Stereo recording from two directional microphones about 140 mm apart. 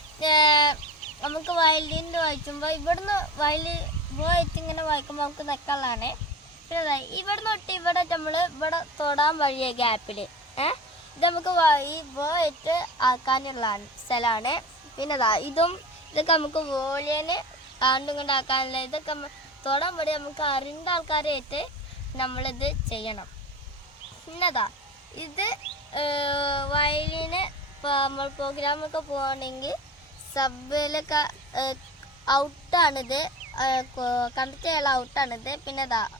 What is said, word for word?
നമുക്ക് വയലിൻ വായിക്കുമ്പോൾ ഇവിടുന്ന് വയൽ വായിച്ച് ഇങ്ങനെ വായിക്കുമ്പോൾ നമുക്ക് നിൽക്കാനുള്ളതാണ്. പിന്നെ ഇവിടുന്ന് തൊട്ട് ഇവിടെ നമ്മൾ ഇവിടെ തൊടാൻ വഴിയ ഗ്യാപ്പിൽ ഏഹ് ഇത് നമുക്ക് ഈ വായിട്ട് ആക്കാനുള്ള സ്ഥലമാണ്. പിന്നെ ഇതാ ഇതും ഇതൊക്കെ നമുക്ക് വോളിയന് ആണ്ടും കൊണ്ട് ആക്കാനുള്ള ഇതൊക്കെ തൊടാൻ വേണ്ടി നമുക്ക് അറിഞ്ഞ ആൾക്കാരായിട്ട് നമ്മളിത് ചെയ്യണം. പിന്നെതാ ഇത് വയലിന് ഇപ്പോൾ നമ്മൾ പ്രോഗ്രാമൊക്കെ പോകണമെങ്കിൽ സബ്ബിലൊക്കെ ഔട്ടാണിത്, കണ്ടക്ട് ചെയ്യാനുള്ള ഔട്ടാണിത്. പിന്നെ ഇതാ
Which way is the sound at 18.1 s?
35° left (ahead or behind).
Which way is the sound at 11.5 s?
20° left (ahead or behind).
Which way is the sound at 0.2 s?
35° left (ahead or behind).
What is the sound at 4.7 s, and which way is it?
Speech, 25° left (ahead or behind).